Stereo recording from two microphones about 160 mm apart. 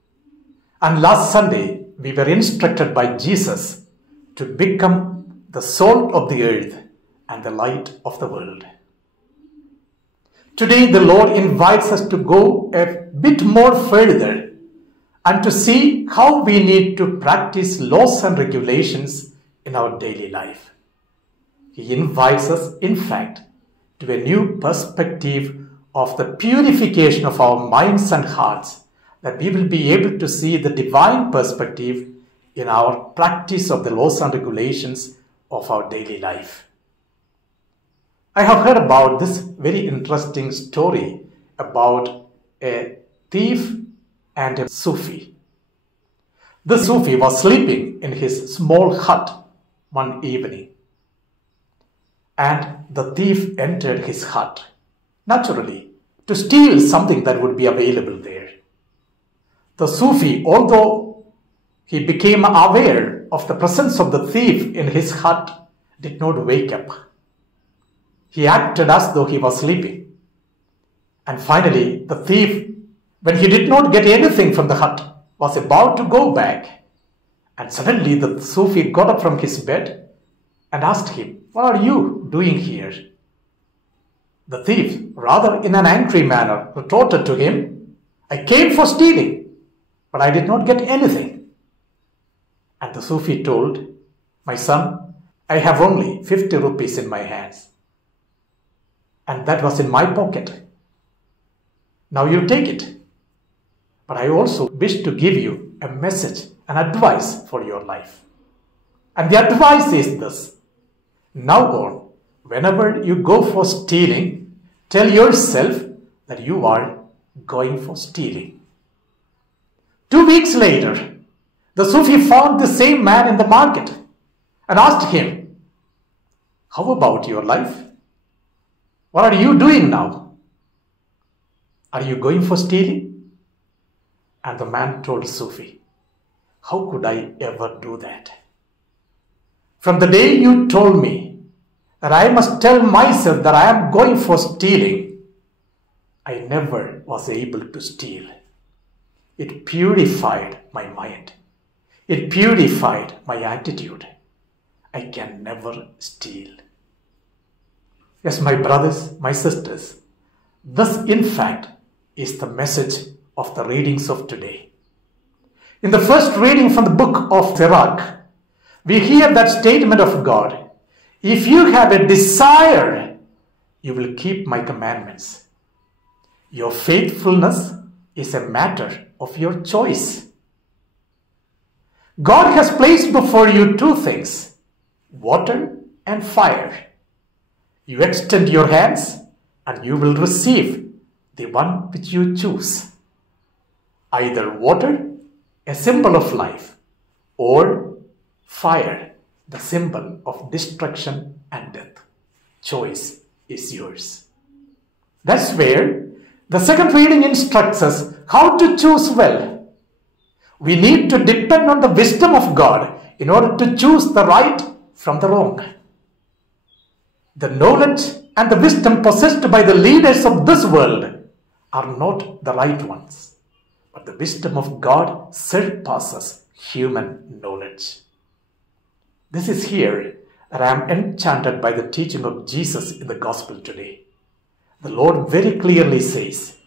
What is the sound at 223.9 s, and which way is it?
A man's voice, 25° right (ahead or behind).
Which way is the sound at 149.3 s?
30° right (ahead or behind).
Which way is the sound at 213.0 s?
25° right (ahead or behind).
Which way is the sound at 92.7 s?
25° right (ahead or behind).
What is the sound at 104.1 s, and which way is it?
A man's voice, 25° right (ahead or behind).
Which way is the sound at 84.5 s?
30° right (ahead or behind).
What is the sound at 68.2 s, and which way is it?
Speech, 30° right (ahead or behind).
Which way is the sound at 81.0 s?
25° right (ahead or behind).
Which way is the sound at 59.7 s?
30° right (ahead or behind).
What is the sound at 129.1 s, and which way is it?
Speech, 25° right (ahead or behind).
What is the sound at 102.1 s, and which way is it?
A man's voice, 30° right (ahead or behind).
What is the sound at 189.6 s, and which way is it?
Speech, 30° right (ahead or behind).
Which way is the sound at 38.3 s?
20° right (ahead or behind).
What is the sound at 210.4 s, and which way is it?
Speech, 30° right (ahead or behind).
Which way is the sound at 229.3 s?
30° right (ahead or behind).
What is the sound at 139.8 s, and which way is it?
Speech, 25° right (ahead or behind).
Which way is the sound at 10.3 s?
30° right (ahead or behind).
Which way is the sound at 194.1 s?
30° right (ahead or behind).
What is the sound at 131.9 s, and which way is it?
Speech, 25° right (ahead or behind).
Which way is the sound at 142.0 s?
25° right (ahead or behind).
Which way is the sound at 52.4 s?
25° right (ahead or behind).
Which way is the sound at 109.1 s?
25° right (ahead or behind).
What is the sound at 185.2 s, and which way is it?
A man's voice, 30° right (ahead or behind).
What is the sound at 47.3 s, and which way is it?
Speech, 30° right (ahead or behind).